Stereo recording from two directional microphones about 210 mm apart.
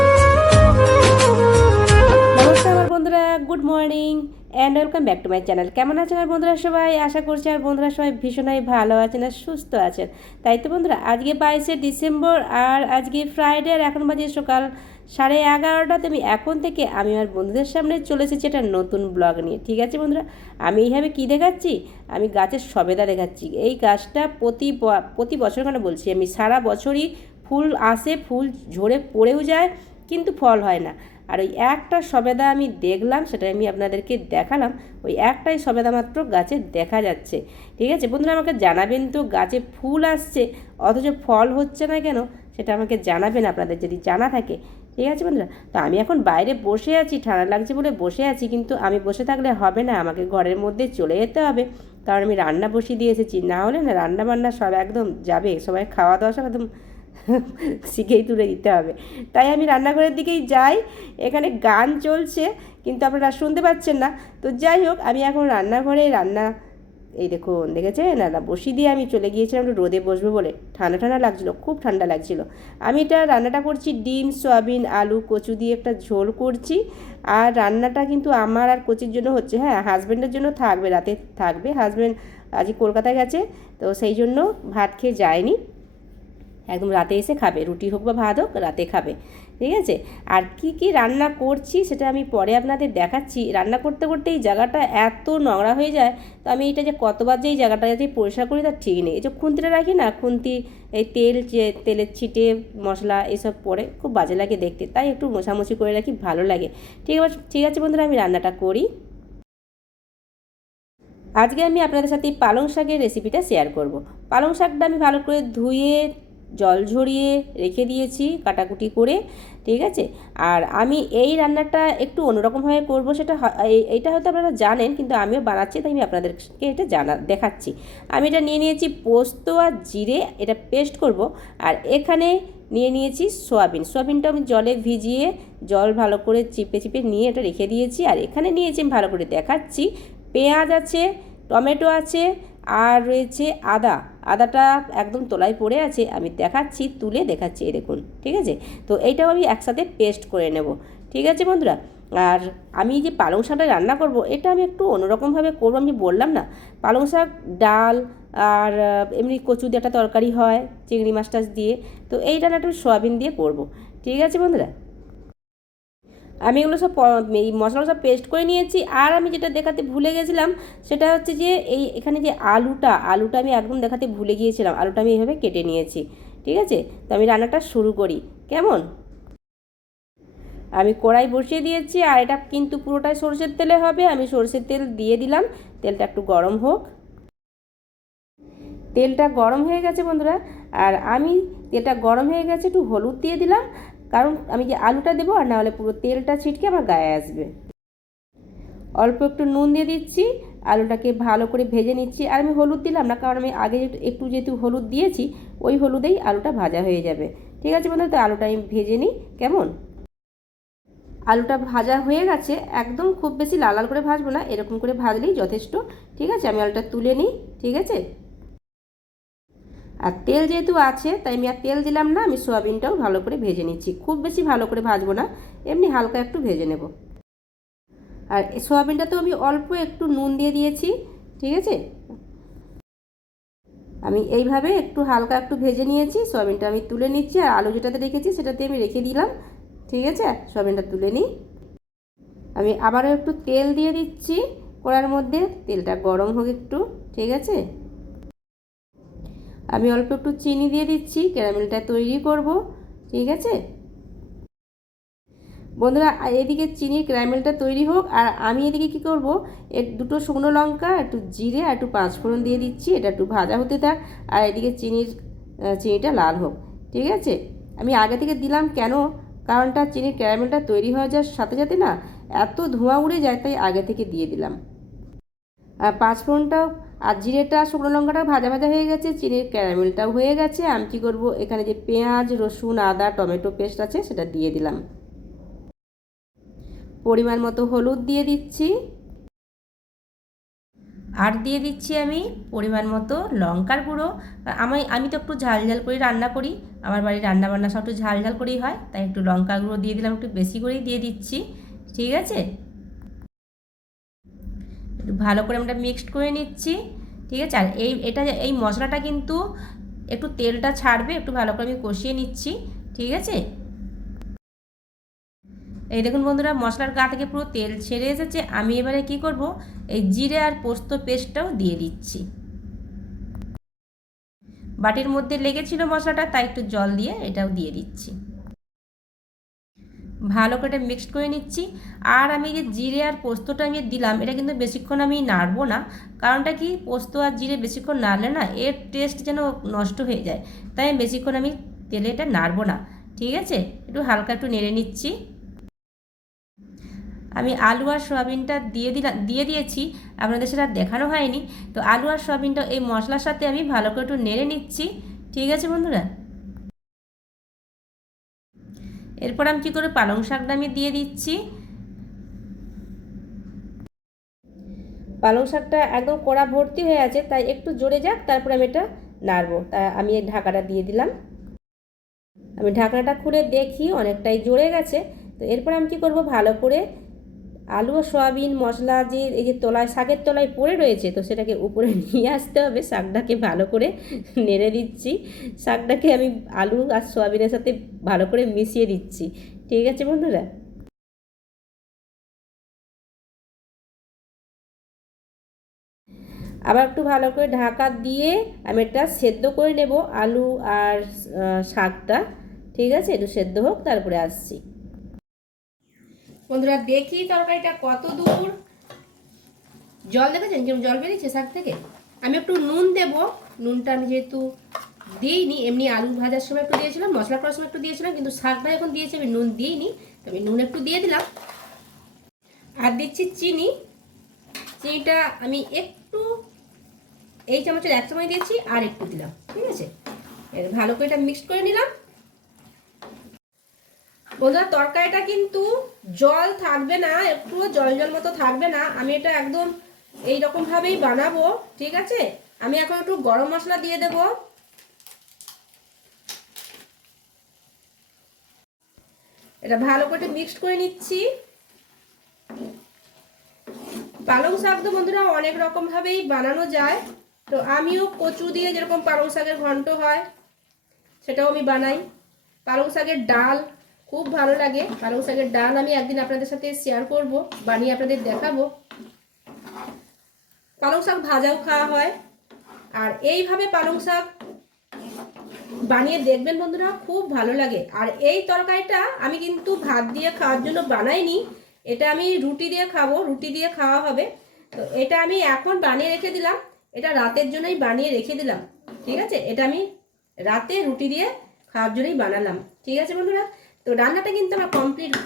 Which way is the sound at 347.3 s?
5° left (ahead or behind).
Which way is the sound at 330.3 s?
5° left (ahead or behind).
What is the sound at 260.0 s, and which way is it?
A woman's voice, 5° left (ahead or behind).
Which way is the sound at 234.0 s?
10° left (ahead or behind).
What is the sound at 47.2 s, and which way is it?
A woman's voice, 5° left (ahead or behind).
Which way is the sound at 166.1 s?
5° left (ahead or behind).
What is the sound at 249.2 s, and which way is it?
A woman's voice, 5° left (ahead or behind).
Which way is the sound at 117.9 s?
5° left (ahead or behind).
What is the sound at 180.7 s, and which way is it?
A woman's voice, 5° left (ahead or behind).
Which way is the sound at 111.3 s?
5° left (ahead or behind).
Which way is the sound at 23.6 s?
5° left (ahead or behind).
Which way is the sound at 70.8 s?
5° left (ahead or behind).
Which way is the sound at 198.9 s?
5° left (ahead or behind).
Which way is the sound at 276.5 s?
15° right (ahead or behind).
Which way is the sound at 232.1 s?
5° left (ahead or behind).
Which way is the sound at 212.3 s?
5° left (ahead or behind).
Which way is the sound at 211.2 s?
5° left (ahead or behind).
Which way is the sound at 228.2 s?
10° left (ahead or behind).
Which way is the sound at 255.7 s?
5° left (ahead or behind).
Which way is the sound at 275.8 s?
5° left (ahead or behind).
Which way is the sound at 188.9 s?
10° left (ahead or behind).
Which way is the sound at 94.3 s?
5° left (ahead or behind).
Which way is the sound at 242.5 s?
5° left (ahead or behind).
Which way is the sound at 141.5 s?
5° left (ahead or behind).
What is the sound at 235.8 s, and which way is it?
A woman's voice, 10° left (ahead or behind).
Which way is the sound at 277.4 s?
5° left (ahead or behind).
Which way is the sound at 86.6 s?
5° left (ahead or behind).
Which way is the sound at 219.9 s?
5° left (ahead or behind).